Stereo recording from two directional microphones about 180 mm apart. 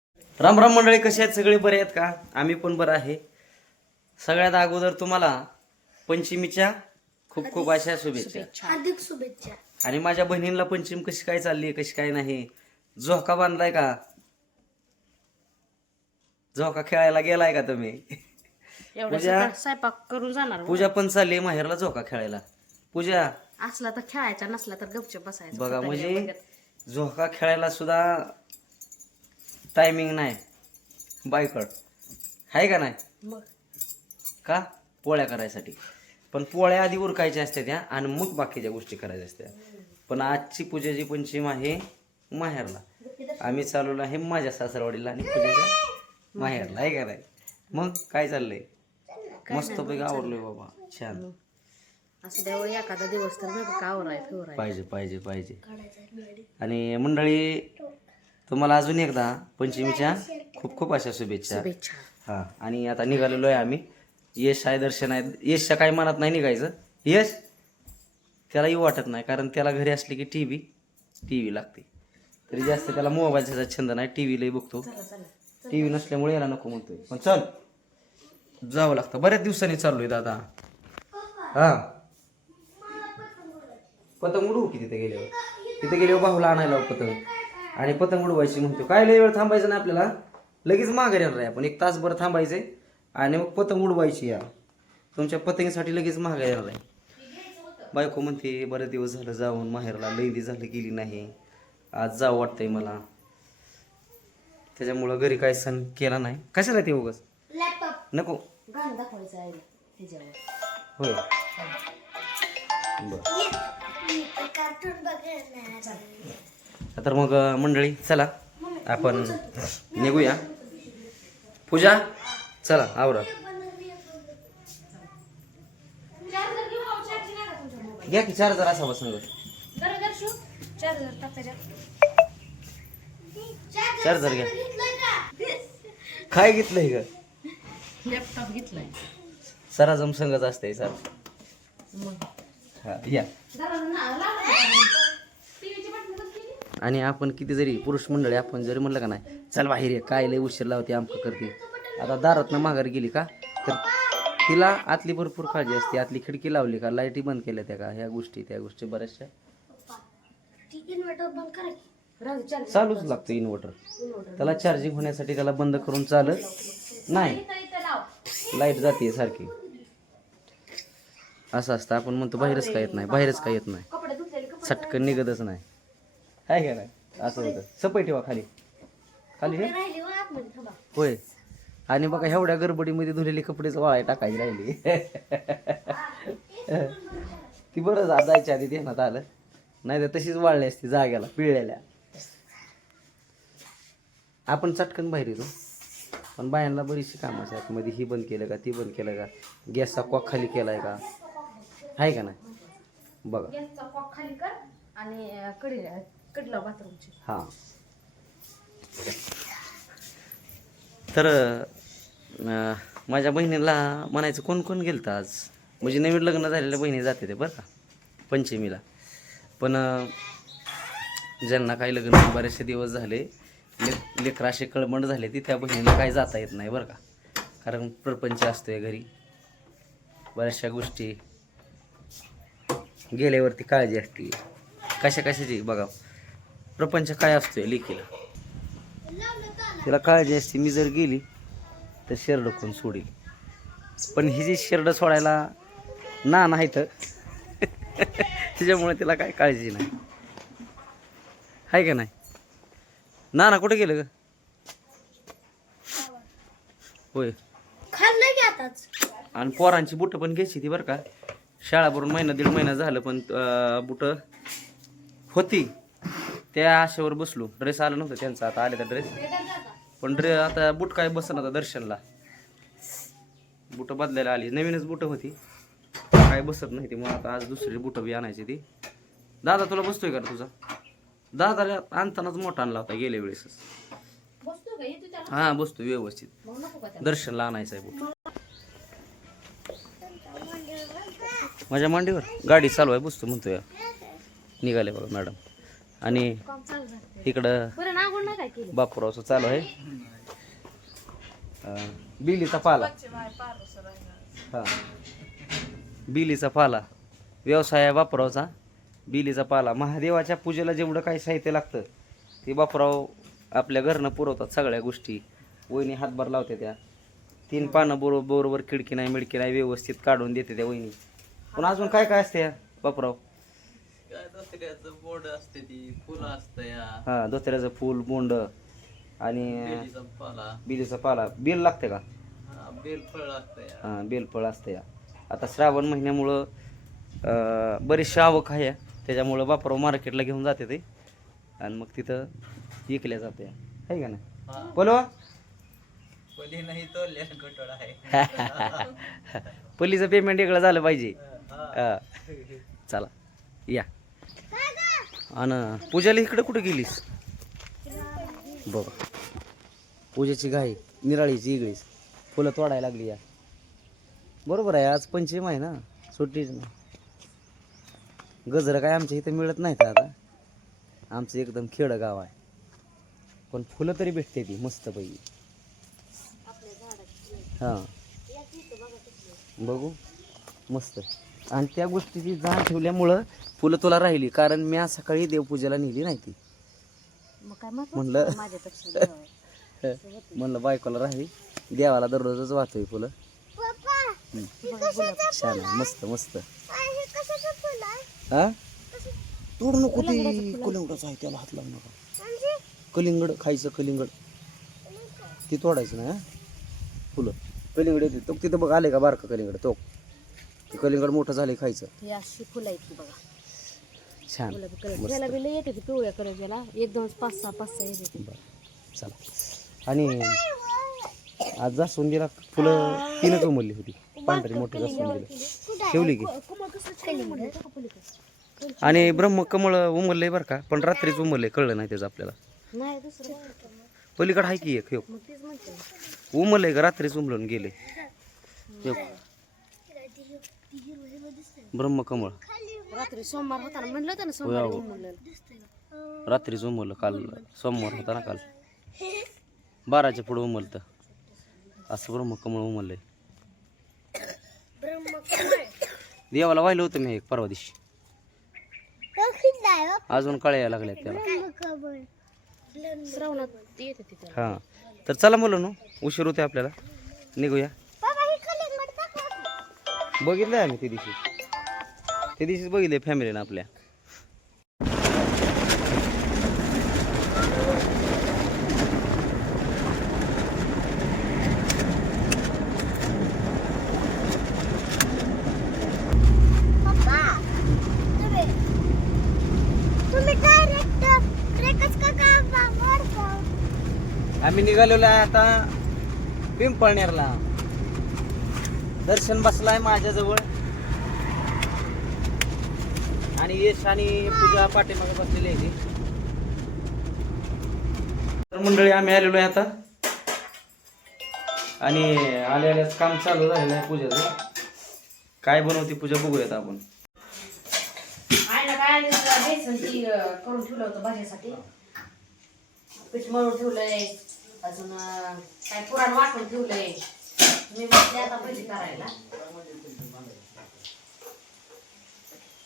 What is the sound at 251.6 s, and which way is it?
Speech, 5° right (ahead or behind).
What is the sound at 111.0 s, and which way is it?
Speech, 15° right (ahead or behind).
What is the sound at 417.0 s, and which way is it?
A woman's voice, 35° left (ahead or behind).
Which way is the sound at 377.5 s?
15° right (ahead or behind).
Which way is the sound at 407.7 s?
25° right (ahead or behind).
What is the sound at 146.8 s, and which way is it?
Speech, 5° right (ahead or behind).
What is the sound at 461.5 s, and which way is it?
Speech, 50° right (ahead or behind).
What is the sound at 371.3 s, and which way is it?
Speech, 15° right (ahead or behind).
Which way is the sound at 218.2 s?
5° right (ahead or behind).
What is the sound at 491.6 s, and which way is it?
Vehicle, 40° right (ahead or behind).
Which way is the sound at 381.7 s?
5° right (ahead or behind).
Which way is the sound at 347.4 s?
20° right (ahead or behind).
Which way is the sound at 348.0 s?
5° left (ahead or behind).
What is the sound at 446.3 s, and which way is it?
Speech, 5° left (ahead or behind).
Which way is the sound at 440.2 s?
75° right (ahead or behind).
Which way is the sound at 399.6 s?
35° right (ahead or behind).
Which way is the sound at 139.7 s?
5° left (ahead or behind).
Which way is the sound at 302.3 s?
5° left (ahead or behind).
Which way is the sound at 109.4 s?
40° right (ahead or behind).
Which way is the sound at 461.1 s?
70° right (ahead or behind).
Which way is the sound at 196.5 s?
10° right (ahead or behind).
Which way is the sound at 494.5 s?
60° left (ahead or behind).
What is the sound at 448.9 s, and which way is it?
Speech, 80° right.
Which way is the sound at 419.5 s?
10° right (ahead or behind).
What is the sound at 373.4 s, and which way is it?
Speech, 5° right (ahead or behind).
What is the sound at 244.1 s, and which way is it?
Speech, centre (ahead or behind).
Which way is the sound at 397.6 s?
20° right (ahead or behind).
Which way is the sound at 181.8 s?
15° right (ahead or behind).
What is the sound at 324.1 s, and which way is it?
Vehicle, centre (ahead or behind).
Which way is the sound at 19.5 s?
25° right (ahead or behind).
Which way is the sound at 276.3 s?
10° right (ahead or behind).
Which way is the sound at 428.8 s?
10° right (ahead or behind).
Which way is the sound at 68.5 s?
Centre (ahead or behind).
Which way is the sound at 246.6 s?
20° right (ahead or behind).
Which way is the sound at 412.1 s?
15° left (ahead or behind).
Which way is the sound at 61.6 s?
15° right (ahead or behind).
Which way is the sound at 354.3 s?
40° left (ahead or behind).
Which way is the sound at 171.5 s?
5° right (ahead or behind).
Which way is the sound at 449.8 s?
Centre (ahead or behind).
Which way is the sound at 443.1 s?
25° right (ahead or behind).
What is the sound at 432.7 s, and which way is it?
Speech, 25° left (ahead or behind).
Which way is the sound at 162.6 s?
Centre (ahead or behind).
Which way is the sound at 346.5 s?
20° right (ahead or behind).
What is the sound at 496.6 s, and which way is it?
Speech, 45° left (ahead or behind).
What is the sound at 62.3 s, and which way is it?
A man's voice, 5° left (ahead or behind).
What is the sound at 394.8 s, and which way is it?
Speech, 20° right (ahead or behind).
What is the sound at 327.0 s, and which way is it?
Speech, 15° left (ahead or behind).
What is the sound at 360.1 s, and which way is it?
Speech, 15° right (ahead or behind).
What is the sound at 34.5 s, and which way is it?
Speech, 5° left (ahead or behind).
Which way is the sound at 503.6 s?
55° left (ahead or behind).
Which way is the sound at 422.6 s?
5° left (ahead or behind).